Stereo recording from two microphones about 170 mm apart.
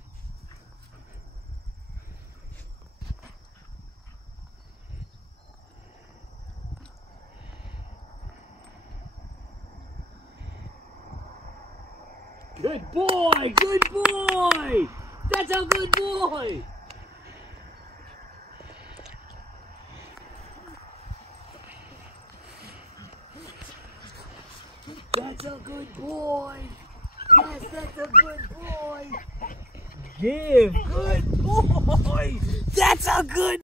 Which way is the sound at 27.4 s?
Centre (ahead or behind).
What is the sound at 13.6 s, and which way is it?
Speech, 20° right (ahead or behind).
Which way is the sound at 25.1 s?
35° right (ahead or behind).